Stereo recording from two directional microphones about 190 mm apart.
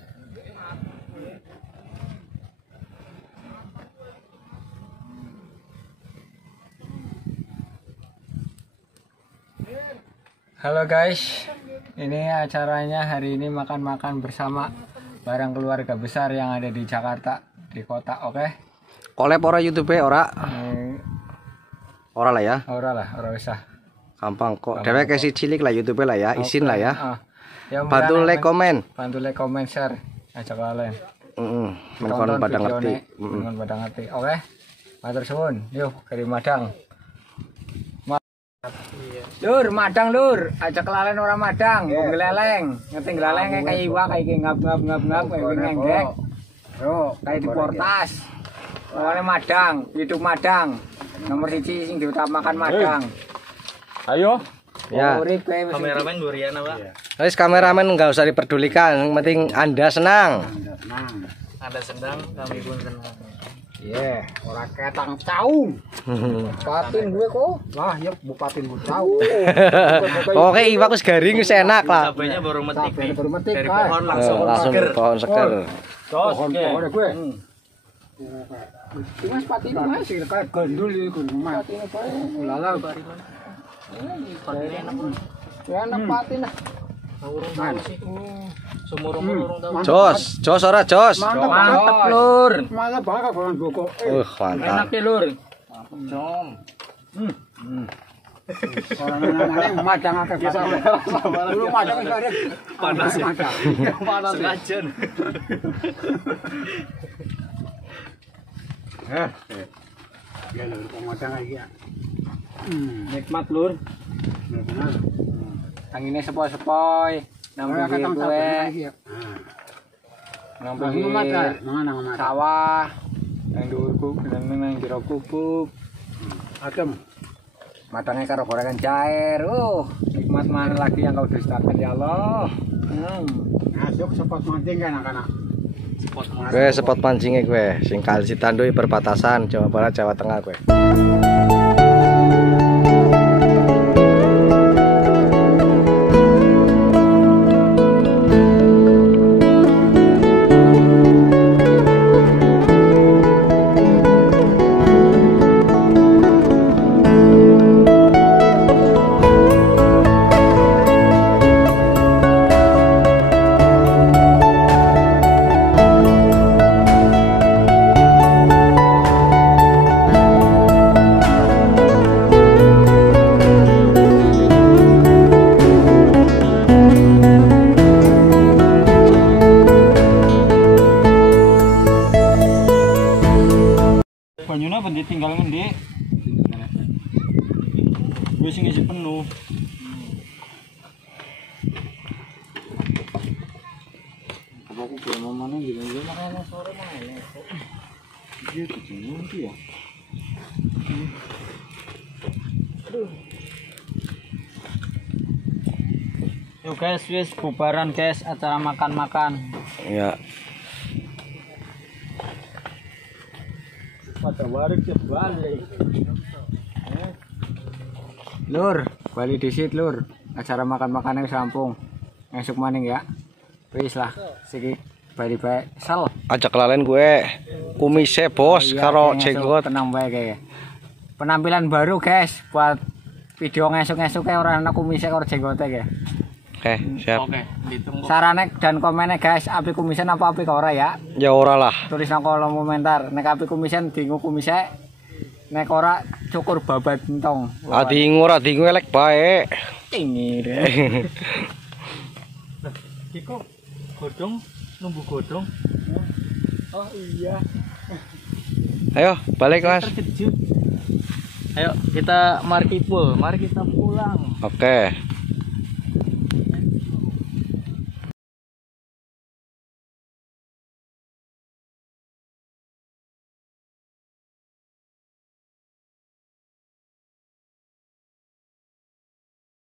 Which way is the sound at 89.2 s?
Centre (ahead or behind).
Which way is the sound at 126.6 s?
15° left (ahead or behind).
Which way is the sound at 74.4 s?
Centre (ahead or behind).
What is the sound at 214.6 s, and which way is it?
Speech, 40° right (ahead or behind).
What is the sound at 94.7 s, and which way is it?
Speech, 15° left (ahead or behind).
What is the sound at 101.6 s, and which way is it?
Speech, 15° left (ahead or behind).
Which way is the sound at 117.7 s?
10° left (ahead or behind).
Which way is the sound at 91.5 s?
15° left (ahead or behind).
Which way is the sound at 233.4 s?
10° left (ahead or behind).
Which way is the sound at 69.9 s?
5° left (ahead or behind).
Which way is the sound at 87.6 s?
Centre (ahead or behind).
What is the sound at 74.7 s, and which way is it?
Speech, 15° right (ahead or behind).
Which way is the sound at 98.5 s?
Centre (ahead or behind).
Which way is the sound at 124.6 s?
10° right (ahead or behind).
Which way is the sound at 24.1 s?
5° right (ahead or behind).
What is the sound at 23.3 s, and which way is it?
Speech, 5° left (ahead or behind).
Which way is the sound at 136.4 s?
5° left (ahead or behind).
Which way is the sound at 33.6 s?
10° left (ahead or behind).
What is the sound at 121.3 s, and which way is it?
Speech, 20° left (ahead or behind).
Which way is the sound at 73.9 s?
15° right (ahead or behind).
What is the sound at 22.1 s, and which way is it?
Speech, 5° right (ahead or behind).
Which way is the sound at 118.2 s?
10° right (ahead or behind).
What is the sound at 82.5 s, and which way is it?
Speech, centre (ahead or behind).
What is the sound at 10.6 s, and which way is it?
Speech, centre (ahead or behind).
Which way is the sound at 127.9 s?
10° right (ahead or behind).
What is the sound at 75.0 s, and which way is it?
Speech, centre (ahead or behind).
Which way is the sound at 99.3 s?
15° left (ahead or behind).